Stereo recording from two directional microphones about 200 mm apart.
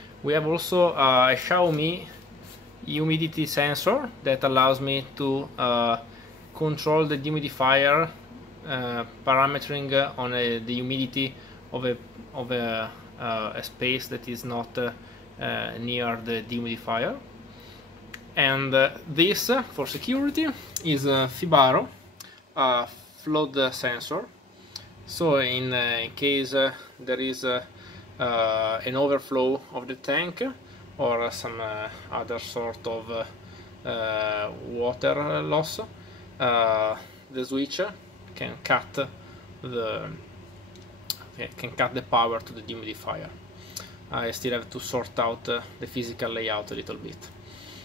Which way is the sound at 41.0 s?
20° right (ahead or behind).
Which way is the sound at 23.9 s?
20° right (ahead or behind).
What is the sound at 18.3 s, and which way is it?
Speech, 15° right (ahead or behind).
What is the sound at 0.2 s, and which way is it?
Speech, 20° right (ahead or behind).